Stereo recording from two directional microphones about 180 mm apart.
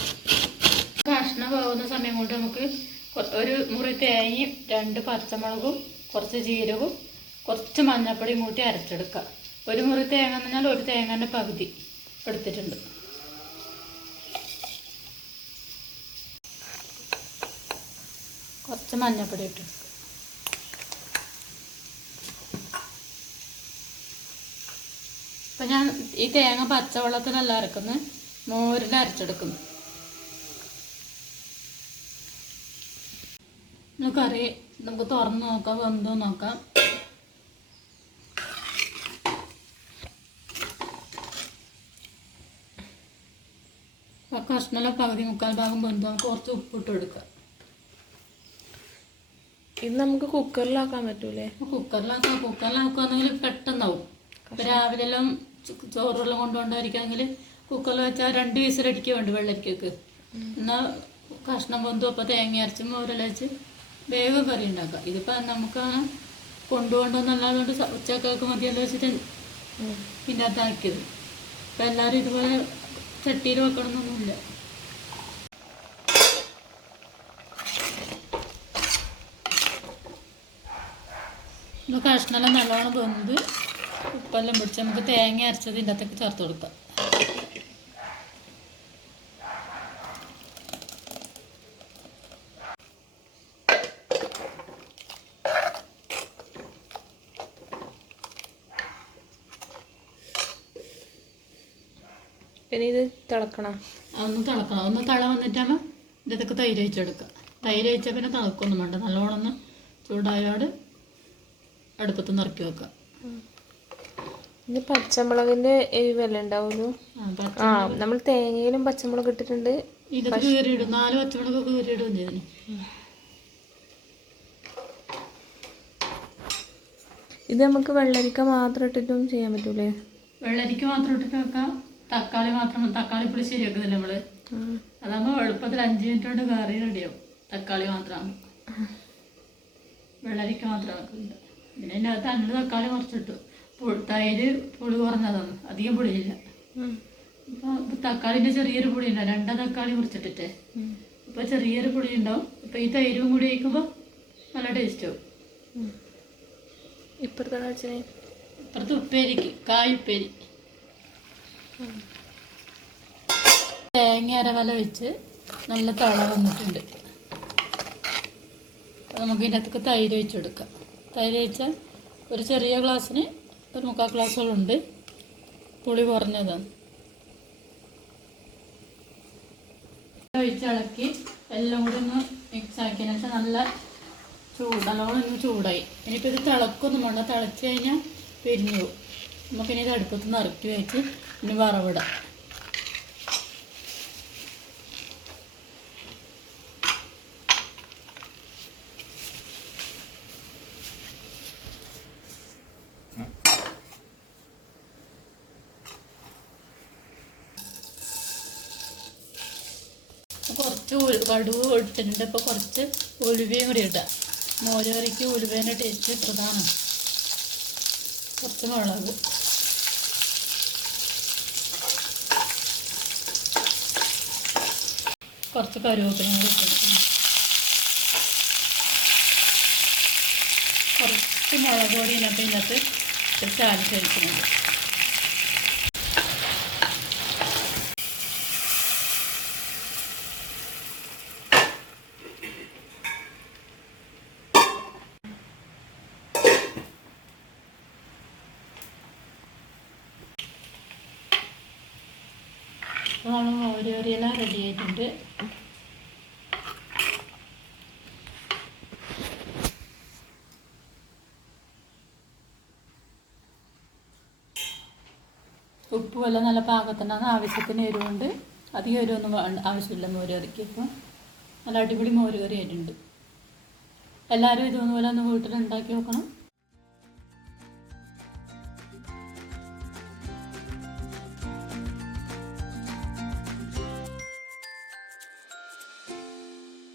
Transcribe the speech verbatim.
കഷ്ണം പോകുന്ന സമയം കൊണ്ട് നമുക്ക് ഒരു മുറി തേങ്ങയും രണ്ട് പച്ചമുളകും കുറച്ച് ജീരകവും കുറച്ച് മഞ്ഞൾപ്പൊടിയും കൂട്ടി അരച്ചെടുക്കുക. ഒരു മുറി തേങ്ങ എന്ന് പറഞ്ഞാൽ ഒരു തേങ്ങേൻ്റെ പകുതി എടുത്തിട്ടുണ്ട്. കുറച്ച് മഞ്ഞൾപ്പൊടി ഇട്ട് ഇപ്പം ഞാൻ ഈ തേങ്ങ പച്ചവെള്ളത്തിലല്ല അരക്കുന്നത്, മോരിൽ അരച്ചെടുക്കുന്നു. കറി നമുക്ക് തുറന്ന് നോക്കാം, വെന്തോ നോക്കാം. അപ്പം കഷ്ണമെല്ലാം പകുതി മുക്കാൽ ഭാഗം വെന്തോ നമുക്ക് കുറച്ച് ഉപ്പിട്ട് കൊടുക്കാം. ഇത് നമുക്ക് കുക്കറിലാക്കാൻ പറ്റൂലേ? കുക്കറിലാക്കാം. കുക്കറിലാക്കുകയാണെങ്കിൽ പെട്ടെന്നാവും. ഇപ്പം രാവിലെ എല്ലാം ചോറെല്ലാം കൊണ്ടുകൊണ്ടായിരിക്കാമെങ്കിൽ കുക്കറിൽ വെച്ചാൽ രണ്ട് വിസിലടിക്കുക വേണ്ട വെള്ളരിക്കൊക്കെ. എന്നാൽ കഷ്ണം വെന്തു അപ്പം തേങ്ങ അരച്ചും മോരെല്ലാം വെച്ച് വേഗം കറി ഉണ്ടാക്കാം. ഇതിപ്പോൾ നമുക്ക് കൊണ്ടുകൊണ്ടൊന്നല്ലാതുകൊണ്ട് ഉച്ചക്കൊക്കെ മതിയല്ലോ വെച്ചിട്ട് പിന്നെ അതാക്കിയത്. അപ്പം എല്ലാവരും ഇതുപോലെ ചട്ടിയിൽ വെക്കണമെന്നൊന്നുമില്ല. ഇപ്പോൾ കഷ്ണമെല്ലാം നല്ലോണം വെന്ത് ഉപ്പെല്ലാം പിടിച്ച് നമുക്ക് തേങ്ങ അരച്ചത് ഇതിൻ്റെ അകത്തേക്ക് ചേർത്ത് കൊടുക്കാം. പിന്നെ ഇത് തിളക്കണം, ഒന്ന് തിളക്കണം. ഒന്ന് തിള വന്നിട്ടാകുമ്പോൾ ഇതൊക്കെ തൈര് ഒഴിച്ചെടുക്കുക. തൈര് ഒഴിച്ചാൽ പിന്നെ തിളക്കൊന്നും വേണ്ട, നല്ലോണം ഒന്ന് ചൂടായോട് അടുപ്പത്ത് നിറക്കി വെക്കുക. ഇത് പച്ചമുളകിൻ്റെ എരിവെല്ലാം ഉണ്ടാവുമല്ലോ. ആ, നമ്മൾ തേങ്ങയിലും പച്ചമുളക് ഇട്ടിട്ടുണ്ട്. ഇത് കീറിയിടും, നാല് പച്ചമുളക് കീറിയിടും ചെയ്തിന്. ഇത് നമുക്ക് വെള്ളരിക്ക മാത്രം ഇട്ടിട്ടും ചെയ്യാൻ പറ്റൂലേ? വെള്ളരിക്ക മാത്രം ഇട്ടിട്ട് വെക്കാം. തക്കാളി മാത്രം, തക്കാളി പുളിശ്ശേരി വെക്കുന്നില്ല നമ്മള്. അതാകുമ്പോൾ എളുപ്പത്തിൽ അഞ്ച് മിനിറ്റ് കൊണ്ട് കറി റെഡിയാവും. തക്കാളി മാത്രമാണ്, വെള്ളരിക്ക മാത്രം വെക്കുന്നുണ്ട്. പിന്നെ എൻ്റെ അകത്ത് അഞ്ച് തക്കാളി കുറച്ചിട്ടു. തൈര് പുളി കുറഞ്ഞതാണ്, അധികം പുളിയില്ല. അപ്പോൾ തക്കാളിൻ്റെ ചെറിയൊരു പുളി ഉണ്ടാവും, രണ്ടാ തക്കാളി മുറിച്ചിട്ടിട്ട് അപ്പോൾ ചെറിയൊരു പുളി ഉണ്ടാവും. അപ്പോൾ ഈ തൈരും കൂടി കഴിക്കുമ്പോൾ നല്ല ടേസ്റ്റ് ആവും. ഇപ്പുറത്തെ ഇപ്പുറത്ത് ഉപ്പേരിക്ക് കായ് ഉപ്പേരി. തേങ്ങ അരവല വെച്ച് നല്ല തള വന്നിട്ടുണ്ട്. നമുക്ക് ഇതിനകത്തേക്ക് തൈര് ഒഴിച്ചെടുക്കാം. തൈര് ഒഴിച്ചാൽ ഒരു ചെറിയ ഗ്ലാസ്സിന് ഒരു മുക്കാൽ ഗ്ലാസ്സുകളുണ്ട്. പുളി കുറഞ്ഞതാണ്. ഒഴിച്ചിളക്കി എല്ലാം കൂടി ഒന്ന് മിക്സ് ആക്കിയതിന് ശേഷം നല്ല ചൂട് നല്ലോണം ഒന്ന് ചൂടായി. ഇനിയിപ്പോൾ ഇത് തിളക്കൊന്നും വേണ്ട, തിളച്ച് കഴിഞ്ഞാൽ പിരിഞ്ഞു പോകും. നമുക്കിനി ഇത് അടുപ്പത്ത് നിന്ന് ഇറക്കി വെച്ച് ഇനി വറവിടാം. കുറച്ച് കടുവ് ഇട്ടിട്ടുണ്ട്. ഇപ്പോൾ കുറച്ച് ഉലുവയും കൂടി ഇടാം. മോര് കറിക്ക് ഉലുവേൻ്റെ ടേസ്റ്റ് പ്രധാനം. കുറച്ച് മുളക്, കുറച്ച് കറിവേപ്പിലയും കൂടി ഇട്ടിട്ടുണ്ട്. കുറച്ച് മുളക് പൊടി ഇതിനകത്ത് ഇതിനകത്ത് ചാലിച്ച് കഴിക്കുന്നുണ്ട്. നമ്മൾ മോര് കറിയെല്ലാം റെഡി ആയിട്ടുണ്ട്. ഉപ്പും എല്ലാം നല്ല പാകത്തിനാണ്. ആവശ്യത്തിന് എരിവുണ്ട്, അധികം എരിവൊന്നും ആവശ്യമില്ല മോര് കറിക്ക്. ഇപ്പം നല്ല അടിപൊളി മോര് കറി ആയിട്ടുണ്ട്. എല്ലാവരും ഇതൊന്നുപോലെ ഒന്ന് വീട്ടിൽ ഉണ്ടാക്കി നോക്കണം.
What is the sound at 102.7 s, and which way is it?
Speech, 5° right (ahead or behind).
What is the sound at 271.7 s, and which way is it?
A woman's voice, 40° right (ahead or behind).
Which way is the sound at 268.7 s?
20° right (ahead or behind).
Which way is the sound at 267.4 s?
Centre (ahead or behind).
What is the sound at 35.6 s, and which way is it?
Speech, 75° left (ahead or behind).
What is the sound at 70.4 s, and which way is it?
Speech, 70° left (ahead or behind).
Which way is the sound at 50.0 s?
5° left (ahead or behind).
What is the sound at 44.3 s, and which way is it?
Speech, 65° left (ahead or behind).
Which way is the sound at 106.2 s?
40° right (ahead or behind).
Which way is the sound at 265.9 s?
30° right (ahead or behind).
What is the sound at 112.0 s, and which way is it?
A woman's voice, 35° right (ahead or behind).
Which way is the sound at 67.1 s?
70° left (ahead or behind).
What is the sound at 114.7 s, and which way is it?
Speech, 10° left (ahead or behind).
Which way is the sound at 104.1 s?
40° right (ahead or behind).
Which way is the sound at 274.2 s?
30° right (ahead or behind).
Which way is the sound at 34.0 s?
70° left (ahead or behind).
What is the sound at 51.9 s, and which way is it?
Speech, 75° left (ahead or behind).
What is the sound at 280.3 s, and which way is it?
Music, centre (ahead or behind).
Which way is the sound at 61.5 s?
70° left (ahead or behind).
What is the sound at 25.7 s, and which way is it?
A woman's voice, 10° right (ahead or behind).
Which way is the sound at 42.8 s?
5° left (ahead or behind).